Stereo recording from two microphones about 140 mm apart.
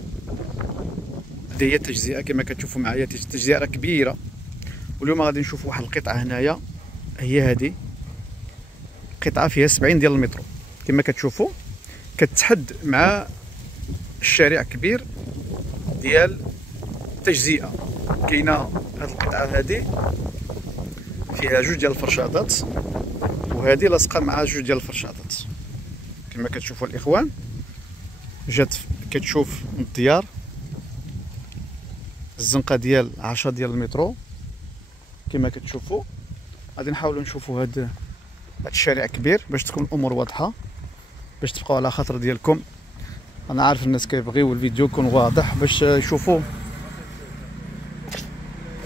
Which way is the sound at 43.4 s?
30° left (ahead or behind).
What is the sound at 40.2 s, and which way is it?
Speech, 30° left (ahead or behind).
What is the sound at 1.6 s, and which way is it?
Speech, 10° left (ahead or behind).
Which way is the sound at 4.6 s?
15° left (ahead or behind).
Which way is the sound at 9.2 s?
10° left (ahead or behind).